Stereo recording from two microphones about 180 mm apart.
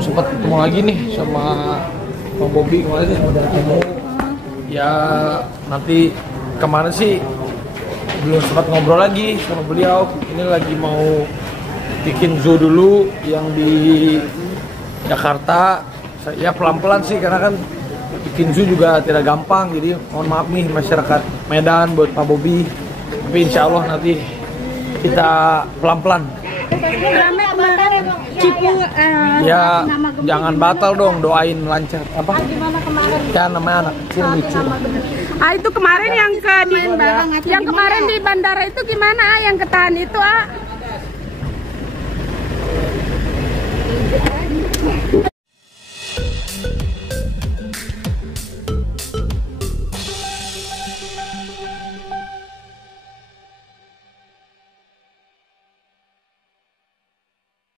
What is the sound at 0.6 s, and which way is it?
Speech, 5° left (ahead or behind).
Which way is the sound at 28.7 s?
55° left (ahead or behind).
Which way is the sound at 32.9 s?
25° left (ahead or behind).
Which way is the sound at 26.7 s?
45° left (ahead or behind).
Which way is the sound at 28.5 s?
30° left (ahead or behind).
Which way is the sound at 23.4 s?
5° left (ahead or behind).